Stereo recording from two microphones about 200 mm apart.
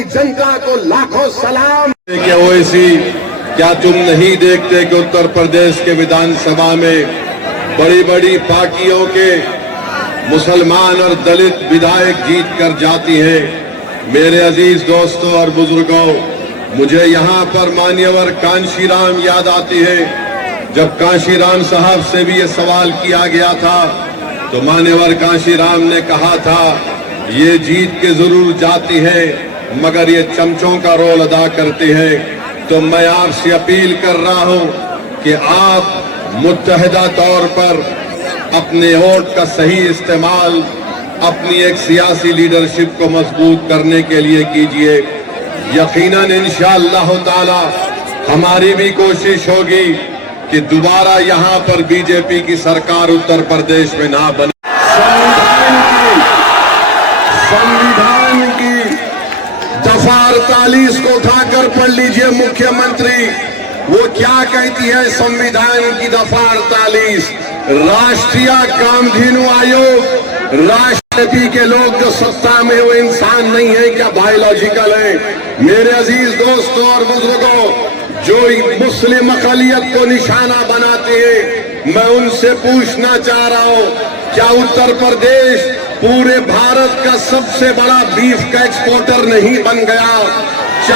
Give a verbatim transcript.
जनता को लाखों सलाम। क्या ओवैसी, क्या तुम नहीं देखते कि उत्तर प्रदेश के विधानसभा में बड़ी बड़ी पार्टियों के मुसलमान और दलित विधायक जीत कर जाती हैं। मेरे अजीज दोस्तों और बुजुर्गों, मुझे यहाँ पर मान्यवर कांशीराम याद आती है। जब कांशीराम साहब से भी ये सवाल किया गया था तो मान्यवर कांशीराम ने कहा था ये जीत के जरूर जाती है मगर ये चमचों का रोल अदा करते हैं। तो मैं आपसे अपील कर रहा हूं कि आप मुत्तहिदा तौर पर अपने वोट का सही इस्तेमाल अपनी एक सियासी लीडरशिप को मजबूत करने के लिए कीजिए। यकीनन इंशाअल्लाह ताला हमारी भी कोशिश होगी कि दोबारा यहां पर बीजेपी की सरकार उत्तर प्रदेश में ना बने। संविधान की दफा अड़तालीस को उठाकर पढ़ लीजिए मुख्यमंत्री, वो क्या कहती है संविधान की दफा अड़तालीस। राष्ट्रीय कामधेनु आयोग, राष्ट्रपति के लोग जो सत्ता में वो इंसान नहीं है क्या बायोलॉजिकल है। मेरे अजीज दोस्तों और बुजुर्गों, जो मुस्लिम अक़लियत को निशाना बनाते हैं, मैं उनसे पूछना चाह रहा हूं क्या उत्तर प्रदेश पूरे भारत का सबसे बड़ा बीफ का एक्सपोर्टर नहीं बन गया?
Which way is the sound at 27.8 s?
60° right (ahead or behind).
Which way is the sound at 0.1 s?
50° right (ahead or behind).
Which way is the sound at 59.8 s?
55° right (ahead or behind).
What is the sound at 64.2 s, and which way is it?
A man's voice, 55° right (ahead or behind).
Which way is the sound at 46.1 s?
60° right (ahead or behind).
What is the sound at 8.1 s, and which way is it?
Speech, 60° right (ahead or behind).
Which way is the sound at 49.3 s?
55° right (ahead or behind).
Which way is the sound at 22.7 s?
60° right (ahead or behind).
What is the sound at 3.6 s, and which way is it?
Speech, 55° right (ahead or behind).